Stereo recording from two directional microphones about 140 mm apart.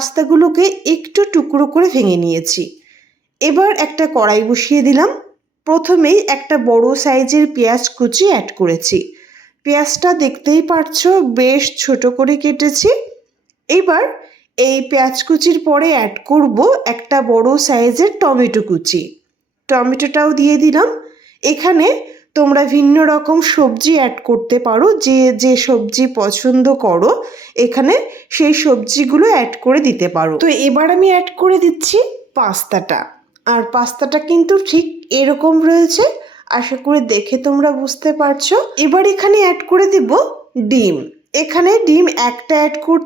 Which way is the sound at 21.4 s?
25° right (ahead or behind).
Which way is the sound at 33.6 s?
40° right (ahead or behind).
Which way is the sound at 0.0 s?
25° right (ahead or behind).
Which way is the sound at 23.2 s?
30° right (ahead or behind).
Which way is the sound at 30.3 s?
75° right (ahead or behind).